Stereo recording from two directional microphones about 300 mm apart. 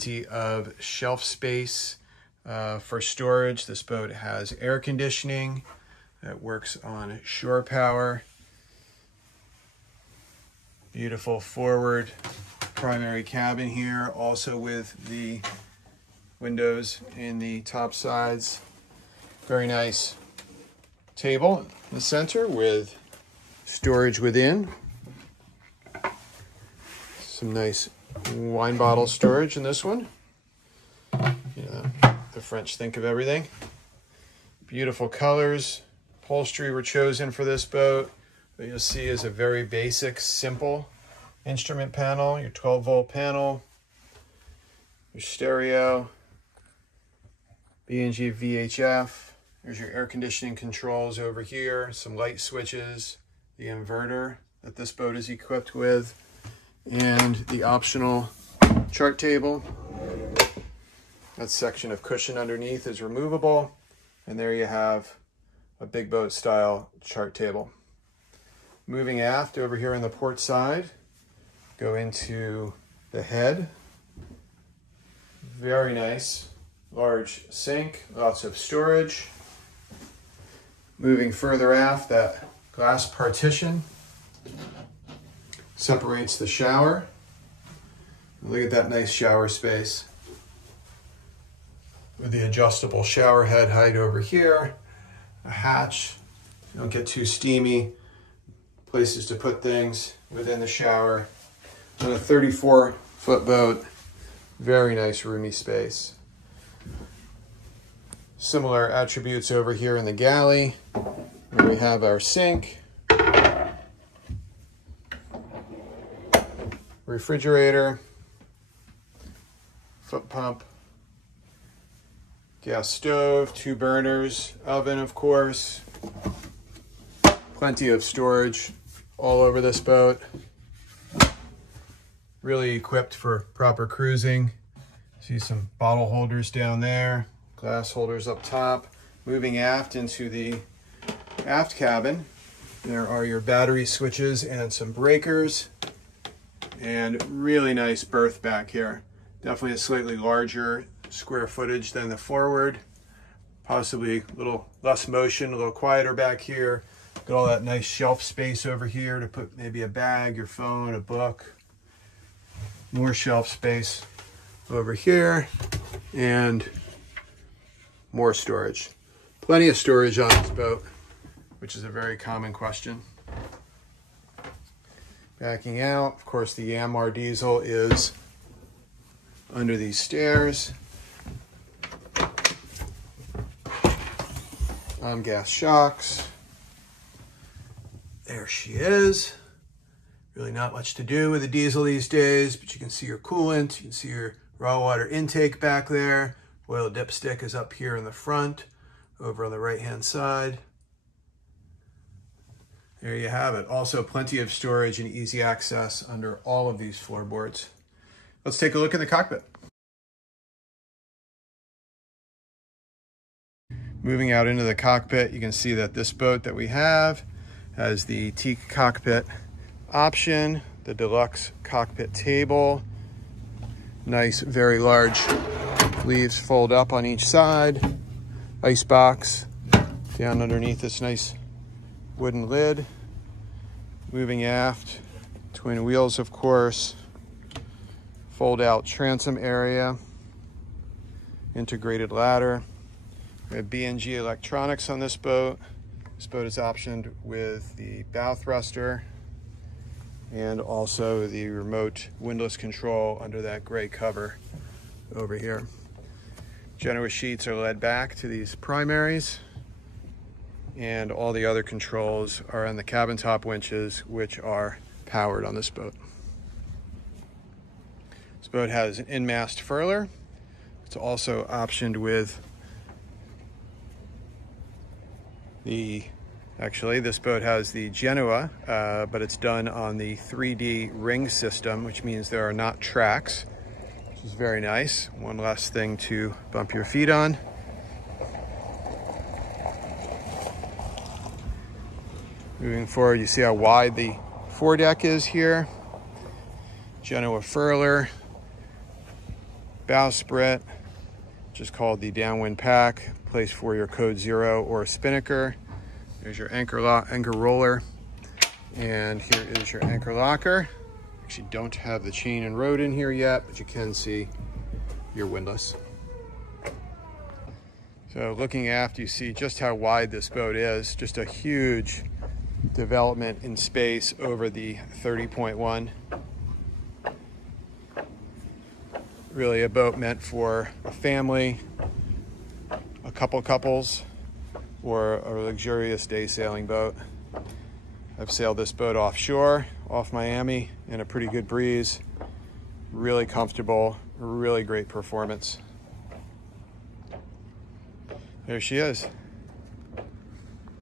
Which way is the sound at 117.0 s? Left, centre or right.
Centre.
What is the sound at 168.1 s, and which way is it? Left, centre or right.
Speech, centre.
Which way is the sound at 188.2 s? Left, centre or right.
Centre.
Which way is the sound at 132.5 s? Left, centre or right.
Centre.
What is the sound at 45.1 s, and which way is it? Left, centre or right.
Speech, centre.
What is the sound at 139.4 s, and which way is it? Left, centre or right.
Speech, centre.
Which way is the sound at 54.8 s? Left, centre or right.
Centre.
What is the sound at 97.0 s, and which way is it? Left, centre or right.
Speech, centre.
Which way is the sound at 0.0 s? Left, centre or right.
Centre.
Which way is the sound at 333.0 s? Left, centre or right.
Centre.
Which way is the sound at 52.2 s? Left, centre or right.
Centre.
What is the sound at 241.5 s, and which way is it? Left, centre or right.
Speech, centre.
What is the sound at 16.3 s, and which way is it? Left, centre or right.
Speech, centre.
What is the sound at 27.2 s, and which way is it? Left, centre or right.
Speech, centre.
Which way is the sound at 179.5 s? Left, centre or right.
Centre.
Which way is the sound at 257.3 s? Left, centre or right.
Centre.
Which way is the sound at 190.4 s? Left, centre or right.
Centre.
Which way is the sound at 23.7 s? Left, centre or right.
Centre.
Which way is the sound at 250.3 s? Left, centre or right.
Centre.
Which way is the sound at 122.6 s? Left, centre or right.
Centre.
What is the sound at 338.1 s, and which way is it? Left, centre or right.
Speech, centre.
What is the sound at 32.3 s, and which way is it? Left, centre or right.
Speech, centre.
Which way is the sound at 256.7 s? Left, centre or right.
Centre.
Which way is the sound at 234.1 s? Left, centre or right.
Centre.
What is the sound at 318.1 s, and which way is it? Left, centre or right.
Speech, centre.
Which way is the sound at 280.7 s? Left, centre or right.
Centre.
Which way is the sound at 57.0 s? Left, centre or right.
Centre.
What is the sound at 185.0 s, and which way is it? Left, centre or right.
Speech, centre.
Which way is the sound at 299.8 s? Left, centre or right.
Centre.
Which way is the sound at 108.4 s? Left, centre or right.
Centre.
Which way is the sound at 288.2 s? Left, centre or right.
Left.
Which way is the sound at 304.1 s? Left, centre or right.
Centre.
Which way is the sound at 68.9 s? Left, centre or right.
Centre.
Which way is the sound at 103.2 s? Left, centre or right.
Centre.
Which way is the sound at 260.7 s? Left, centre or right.
Centre.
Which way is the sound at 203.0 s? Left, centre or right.
Centre.